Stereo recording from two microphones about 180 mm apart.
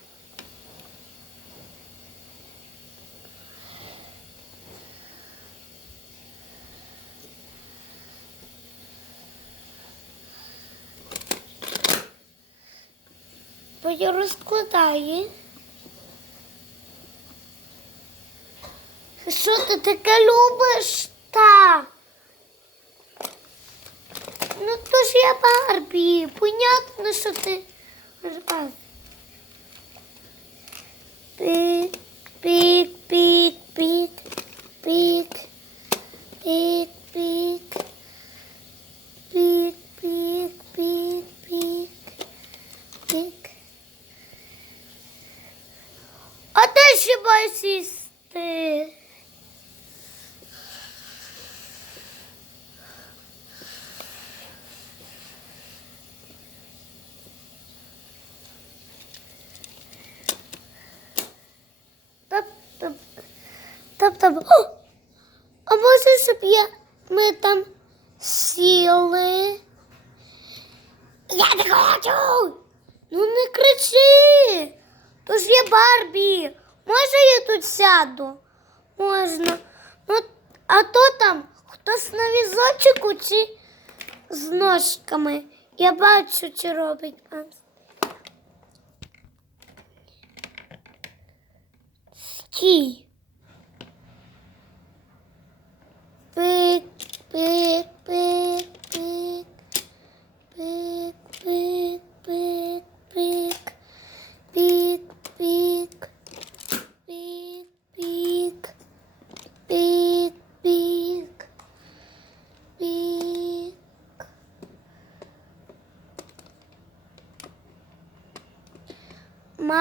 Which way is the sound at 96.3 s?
20° right (ahead or behind).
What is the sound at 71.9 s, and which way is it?
A child's voice, 30° right (ahead or behind).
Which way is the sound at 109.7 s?
20° right (ahead or behind).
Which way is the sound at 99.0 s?
20° right (ahead or behind).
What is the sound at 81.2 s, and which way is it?
A child's voice, 20° right (ahead or behind).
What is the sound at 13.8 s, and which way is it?
A woman's voice, 35° right (ahead or behind).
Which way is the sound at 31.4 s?
10° right (ahead or behind).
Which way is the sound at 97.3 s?
20° right (ahead or behind).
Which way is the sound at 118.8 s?
20° right (ahead or behind).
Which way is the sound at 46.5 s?
5° right (ahead or behind).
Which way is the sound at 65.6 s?
20° right (ahead or behind).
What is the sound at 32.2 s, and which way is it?
Child singing, 5° right (ahead or behind).